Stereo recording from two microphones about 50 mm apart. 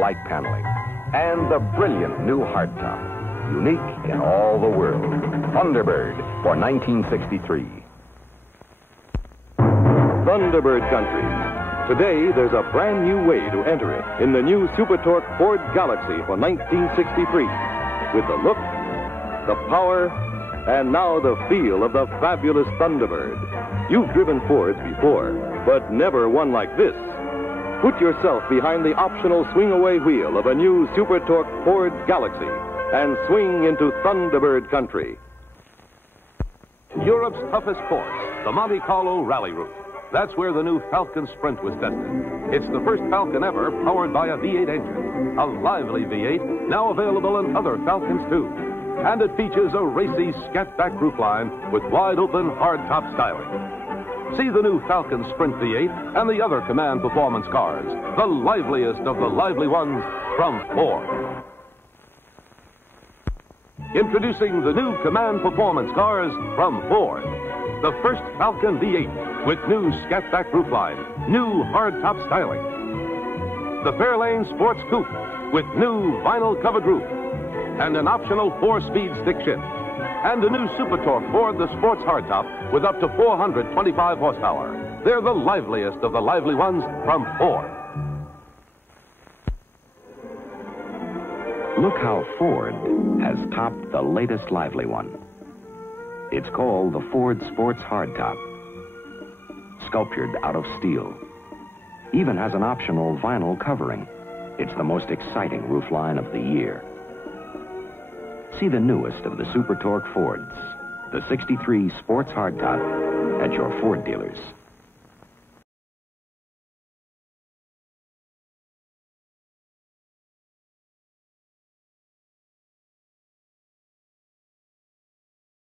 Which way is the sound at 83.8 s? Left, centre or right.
Left.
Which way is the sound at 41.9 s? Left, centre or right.
Left.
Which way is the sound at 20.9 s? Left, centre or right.
Left.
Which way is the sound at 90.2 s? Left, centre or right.
Left.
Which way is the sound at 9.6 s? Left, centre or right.
Left.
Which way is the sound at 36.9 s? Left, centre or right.
Left.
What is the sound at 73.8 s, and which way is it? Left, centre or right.
A man's voice, left.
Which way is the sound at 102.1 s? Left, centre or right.
Left.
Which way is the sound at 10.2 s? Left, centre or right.
Left.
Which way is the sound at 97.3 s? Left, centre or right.
Left.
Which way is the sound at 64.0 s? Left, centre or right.
Left.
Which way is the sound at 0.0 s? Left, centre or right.
Left.